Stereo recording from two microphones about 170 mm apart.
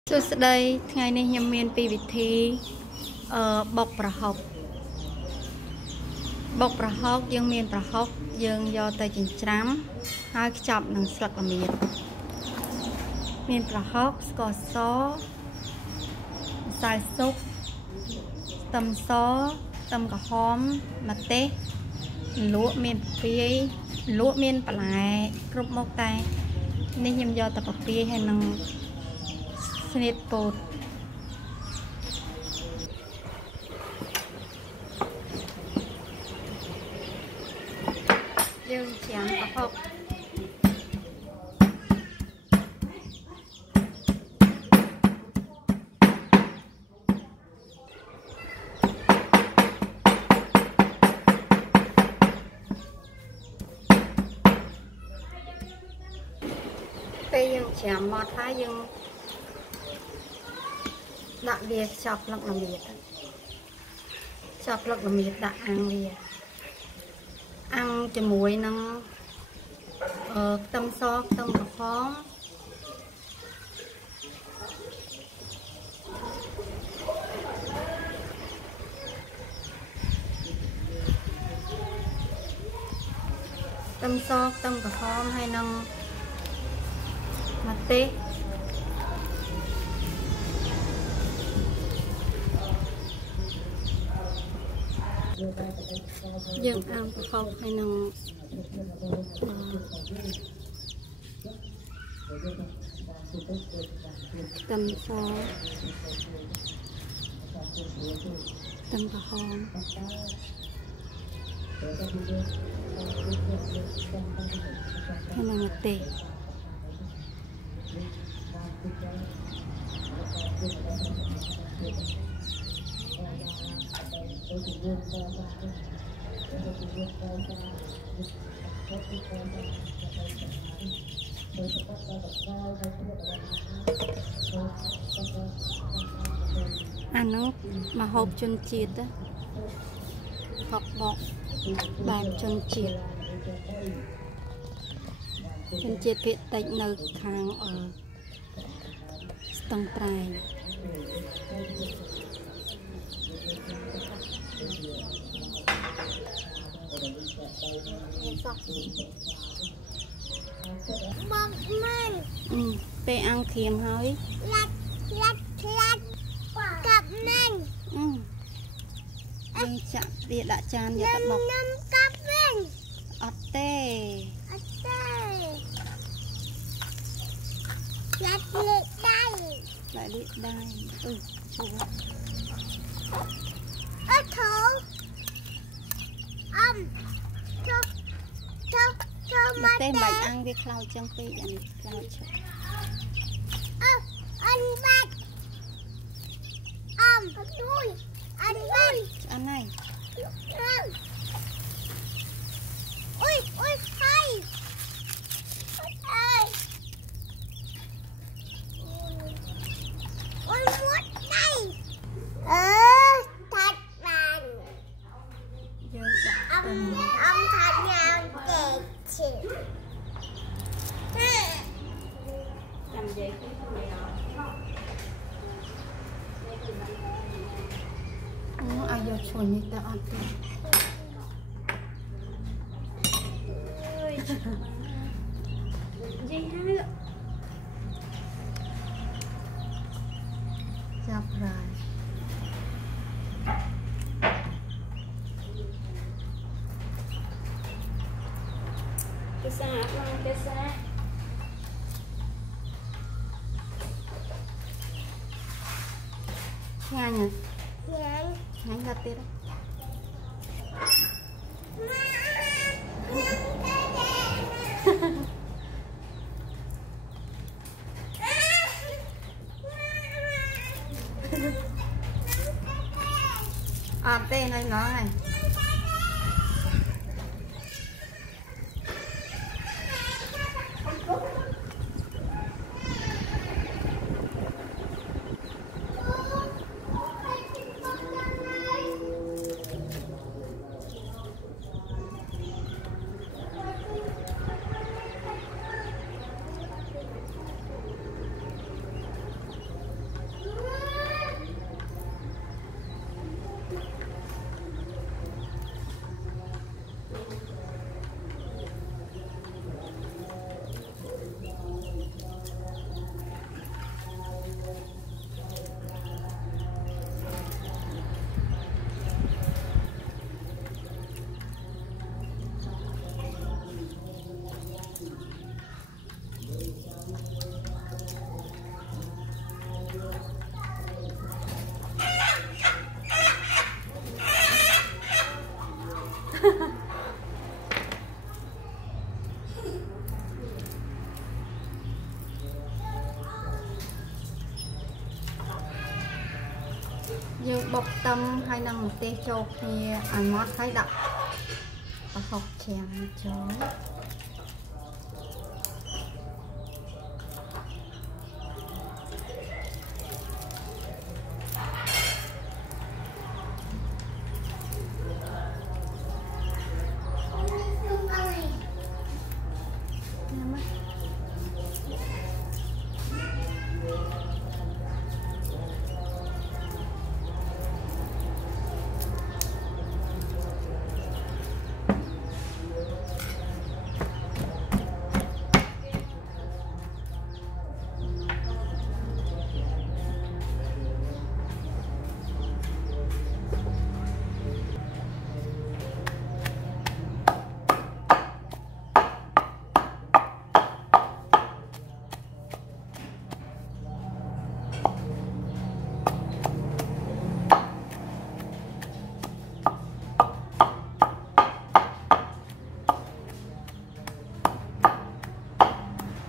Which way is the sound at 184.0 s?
60° right (ahead or behind).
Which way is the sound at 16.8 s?
10° right (ahead or behind).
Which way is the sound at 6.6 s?
5° right (ahead or behind).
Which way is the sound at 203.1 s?
70° right (ahead or behind).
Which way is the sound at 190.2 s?
45° right (ahead or behind).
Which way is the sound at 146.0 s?
30° right (ahead or behind).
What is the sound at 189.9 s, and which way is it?
A child's voice, 65° right (ahead or behind).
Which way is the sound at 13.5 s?
10° right (ahead or behind).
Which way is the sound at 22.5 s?
Centre (ahead or behind).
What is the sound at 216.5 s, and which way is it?
Children playing, 90° left.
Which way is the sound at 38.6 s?
Centre (ahead or behind).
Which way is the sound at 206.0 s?
75° right (ahead or behind).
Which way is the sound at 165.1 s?
75° right (ahead or behind).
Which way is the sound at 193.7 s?
70° right (ahead or behind).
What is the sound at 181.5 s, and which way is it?
Chicken, 25° left (ahead or behind).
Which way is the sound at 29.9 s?
5° right (ahead or behind).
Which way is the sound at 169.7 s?
45° right (ahead or behind).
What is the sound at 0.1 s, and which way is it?
Speech, centre (ahead or behind).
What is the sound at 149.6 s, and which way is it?
Speech, 30° right (ahead or behind).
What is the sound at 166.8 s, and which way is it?
Children playing, 60° right (ahead or behind).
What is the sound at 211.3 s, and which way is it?
Chicken, 70° right (ahead or behind).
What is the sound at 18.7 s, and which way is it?
Speech, 5° right (ahead or behind).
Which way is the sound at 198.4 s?
70° right (ahead or behind).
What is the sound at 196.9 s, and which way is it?
Chicken, 70° right (ahead or behind).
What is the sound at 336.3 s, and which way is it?
Laughter, 20° right (ahead or behind).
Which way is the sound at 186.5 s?
75° right (ahead or behind).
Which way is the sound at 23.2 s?
Centre (ahead or behind).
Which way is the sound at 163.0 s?
35° right (ahead or behind).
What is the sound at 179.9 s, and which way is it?
Speech, 55° right (ahead or behind).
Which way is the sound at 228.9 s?
25° right (ahead or behind).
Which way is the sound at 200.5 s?
65° right (ahead or behind).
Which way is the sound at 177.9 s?
65° right (ahead or behind).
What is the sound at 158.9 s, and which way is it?
Chicken, 5° right (ahead or behind).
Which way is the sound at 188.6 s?
70° right (ahead or behind).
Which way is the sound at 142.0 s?
30° right (ahead or behind).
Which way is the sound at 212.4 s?
15° left (ahead or behind).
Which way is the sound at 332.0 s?
40° left (ahead or behind).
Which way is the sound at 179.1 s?
70° right (ahead or behind).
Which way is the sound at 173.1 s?
50° right (ahead or behind).